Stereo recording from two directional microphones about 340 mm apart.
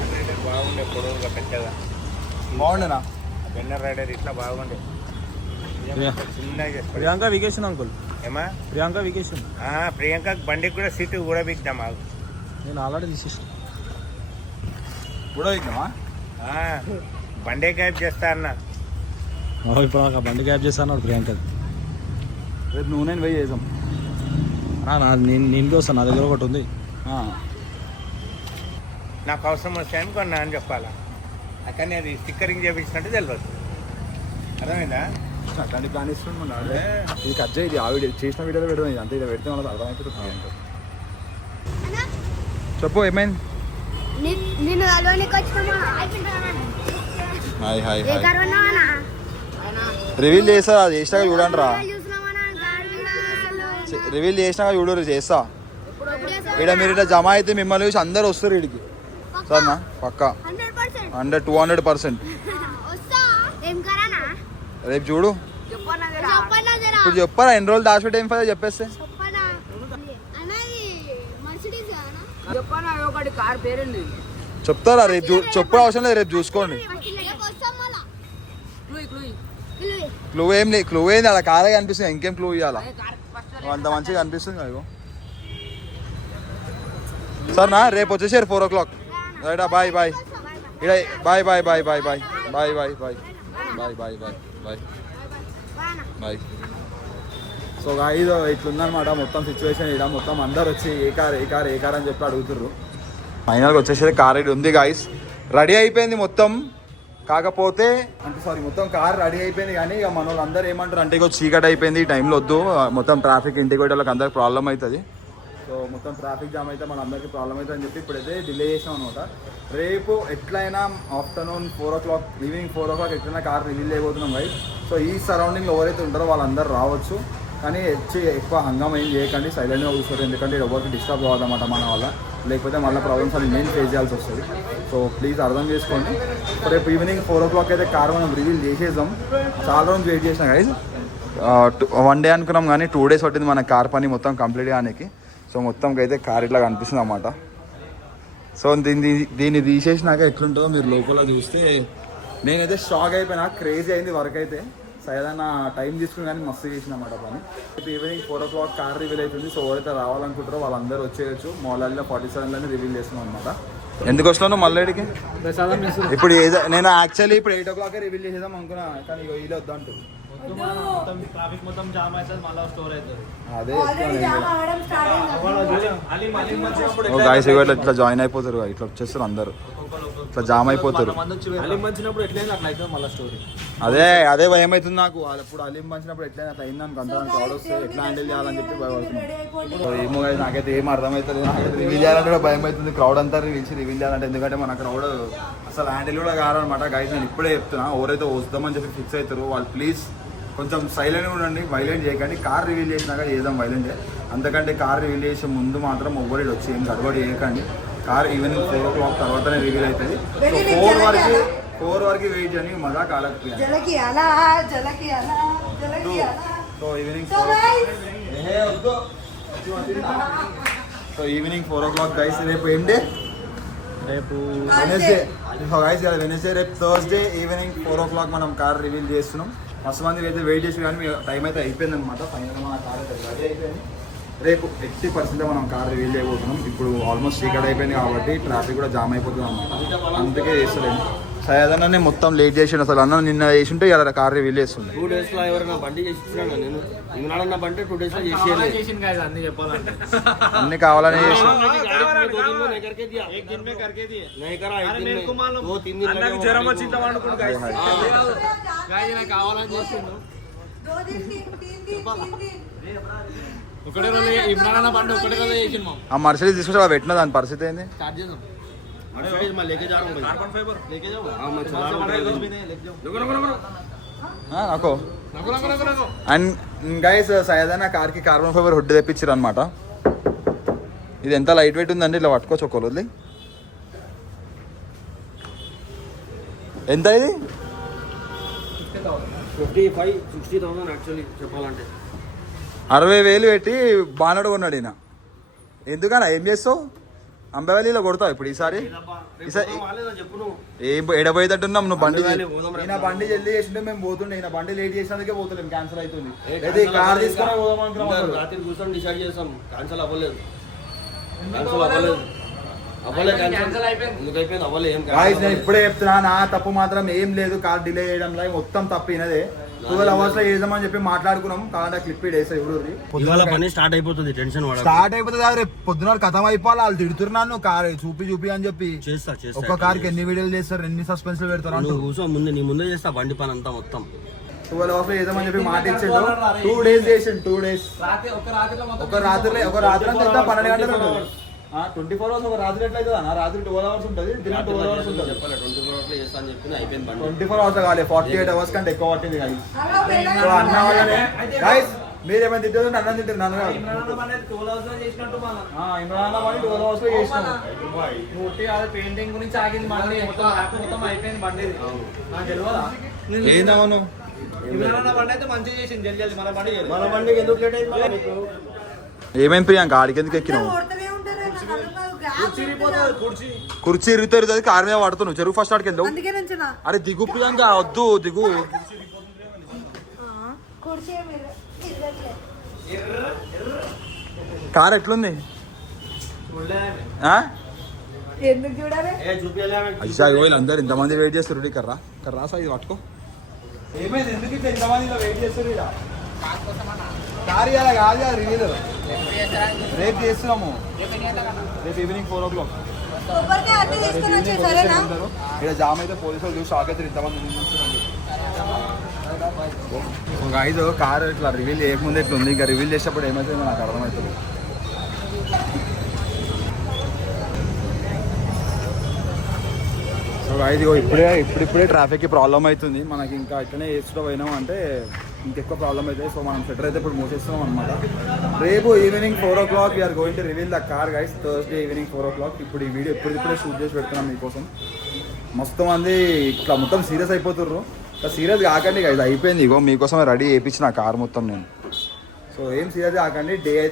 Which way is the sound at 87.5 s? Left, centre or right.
Centre.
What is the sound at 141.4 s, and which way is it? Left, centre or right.
Speech, centre.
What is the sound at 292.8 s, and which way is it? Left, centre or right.
A man's voice, centre.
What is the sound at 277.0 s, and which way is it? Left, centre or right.
A man's voice, centre.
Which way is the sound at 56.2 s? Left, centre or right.
Centre.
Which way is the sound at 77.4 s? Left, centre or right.
Centre.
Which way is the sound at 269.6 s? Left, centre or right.
Centre.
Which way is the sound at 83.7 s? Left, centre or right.
Centre.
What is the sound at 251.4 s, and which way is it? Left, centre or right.
A man's voice, left.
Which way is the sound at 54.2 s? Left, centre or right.
Centre.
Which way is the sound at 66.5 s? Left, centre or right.
Centre.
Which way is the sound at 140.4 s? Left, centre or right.
Left.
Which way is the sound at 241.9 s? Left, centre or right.
Left.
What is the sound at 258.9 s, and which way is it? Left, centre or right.
A man's voice, left.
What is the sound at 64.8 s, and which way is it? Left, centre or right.
Speech, centre.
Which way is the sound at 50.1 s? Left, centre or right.
Centre.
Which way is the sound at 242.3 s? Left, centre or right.
Centre.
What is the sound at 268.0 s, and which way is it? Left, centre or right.
A man's voice, centre.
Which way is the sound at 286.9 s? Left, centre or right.
Centre.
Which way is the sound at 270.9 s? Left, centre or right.
Centre.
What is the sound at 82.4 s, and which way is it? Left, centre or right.
Speech, centre.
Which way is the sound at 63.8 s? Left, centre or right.
Centre.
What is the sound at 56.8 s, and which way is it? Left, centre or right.
Speech, centre.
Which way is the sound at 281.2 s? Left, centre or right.
Centre.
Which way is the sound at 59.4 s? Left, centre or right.
Centre.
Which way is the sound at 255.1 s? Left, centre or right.
Left.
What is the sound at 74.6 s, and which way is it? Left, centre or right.
Speech, centre.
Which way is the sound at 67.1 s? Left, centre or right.
Centre.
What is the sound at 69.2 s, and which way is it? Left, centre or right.
Vehicle, centre.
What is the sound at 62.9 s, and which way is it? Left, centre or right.
Children playing, centre.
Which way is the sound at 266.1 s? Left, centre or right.
Centre.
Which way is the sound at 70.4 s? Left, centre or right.
Centre.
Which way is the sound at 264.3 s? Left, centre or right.
Centre.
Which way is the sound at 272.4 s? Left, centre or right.
Centre.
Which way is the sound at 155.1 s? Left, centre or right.
Centre.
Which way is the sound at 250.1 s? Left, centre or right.
Left.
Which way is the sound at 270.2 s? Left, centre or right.
Left.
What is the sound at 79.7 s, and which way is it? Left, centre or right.
Speech, centre.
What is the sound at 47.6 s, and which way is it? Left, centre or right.
Speech, centre.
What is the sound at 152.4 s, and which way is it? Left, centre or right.
A man's voice, left.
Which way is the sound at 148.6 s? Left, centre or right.
Centre.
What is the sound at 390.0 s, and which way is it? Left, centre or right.
A man's voice, centre.